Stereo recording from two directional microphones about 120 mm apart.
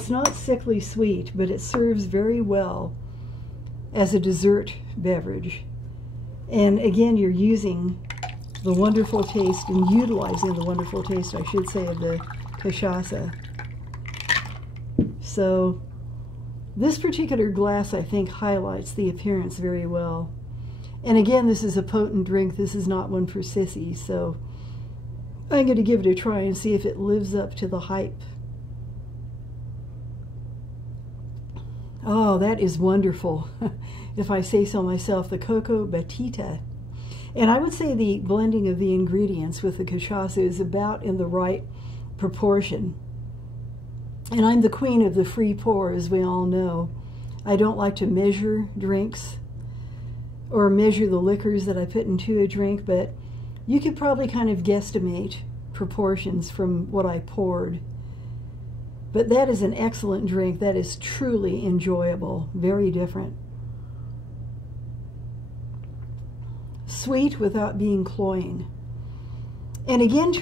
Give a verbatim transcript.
It's not sickly sweet, but it serves very well as a dessert beverage. And again, you're using the wonderful taste and utilizing the wonderful taste, I should say, of the cachaça. So this particular glass, I think, highlights the appearance very well. And again, this is a potent drink. This is not one for sissies, so I'm going to give it a try and see if it lives up to the hype. Oh, that is wonderful. If I say so myself, the Coco Batida. And I would say the blending of the ingredients with the cachaça is about in the right proportion. And I'm the queen of the free pour, as we all know. I don't like to measure drinks or measure the liquors that I put into a drink, but you could probably kind of guesstimate proportions from what I poured. But that is an excellent drink. That is truly enjoyable, very different. Sweet without being cloying. And again,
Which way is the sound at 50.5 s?
40° left (ahead or behind).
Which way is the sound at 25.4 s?
40° left (ahead or behind).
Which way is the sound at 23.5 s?
45° left (ahead or behind).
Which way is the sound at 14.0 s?
60° left (ahead or behind).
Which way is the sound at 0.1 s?
65° left (ahead or behind).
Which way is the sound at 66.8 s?
45° left (ahead or behind).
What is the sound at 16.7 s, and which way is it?
A woman's voice, 50° left (ahead or behind).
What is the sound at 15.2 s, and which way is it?
Speech, 55° left (ahead or behind).